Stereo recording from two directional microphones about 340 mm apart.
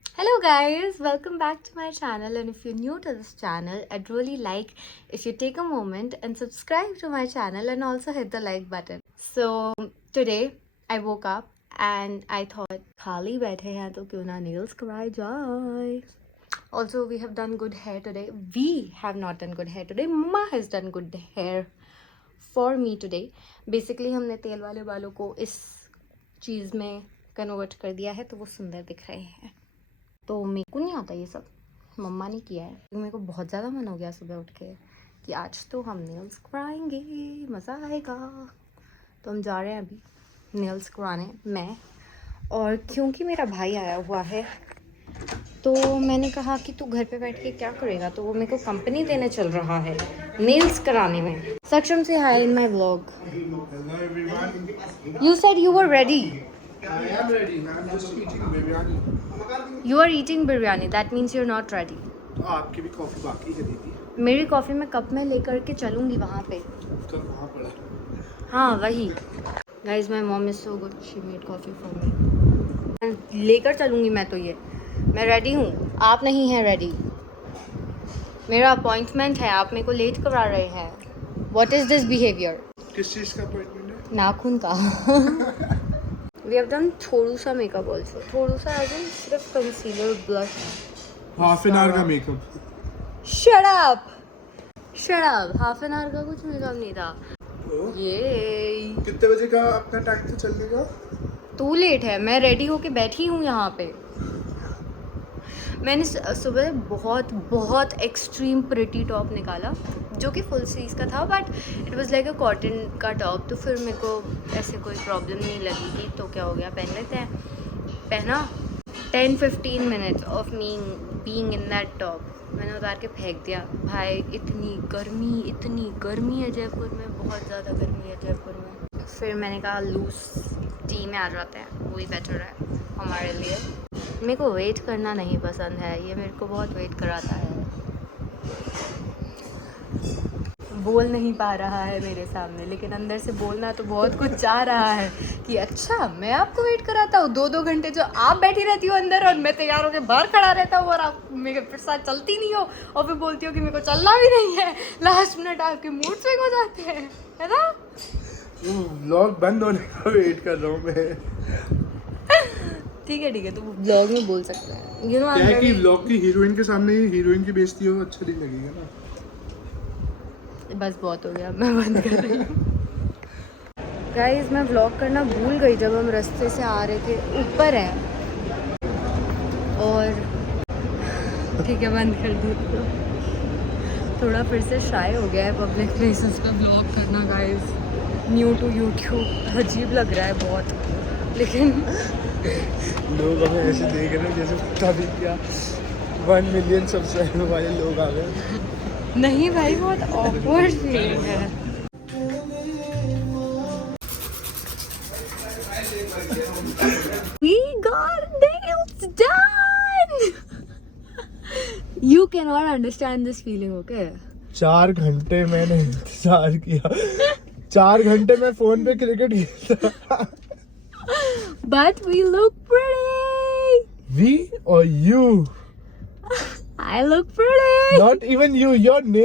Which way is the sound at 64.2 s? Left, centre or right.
Centre.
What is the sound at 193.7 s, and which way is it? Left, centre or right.
Speech, centre.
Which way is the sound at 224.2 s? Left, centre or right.
Centre.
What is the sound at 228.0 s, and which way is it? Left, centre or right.
Speech, centre.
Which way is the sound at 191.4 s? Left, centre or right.
Centre.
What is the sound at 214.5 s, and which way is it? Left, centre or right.
Speech, centre.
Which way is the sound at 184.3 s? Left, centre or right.
Centre.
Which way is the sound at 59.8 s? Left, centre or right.
Centre.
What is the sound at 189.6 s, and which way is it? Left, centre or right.
Speech, centre.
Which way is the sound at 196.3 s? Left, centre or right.
Centre.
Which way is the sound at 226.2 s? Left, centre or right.
Centre.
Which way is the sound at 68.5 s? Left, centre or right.
Centre.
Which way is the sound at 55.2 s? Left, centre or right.
Centre.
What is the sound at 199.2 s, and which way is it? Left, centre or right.
Speech, centre.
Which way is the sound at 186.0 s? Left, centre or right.
Centre.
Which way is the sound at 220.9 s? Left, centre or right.
Centre.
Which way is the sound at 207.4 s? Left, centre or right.
Centre.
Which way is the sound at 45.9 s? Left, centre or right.
Centre.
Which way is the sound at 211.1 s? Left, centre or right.
Centre.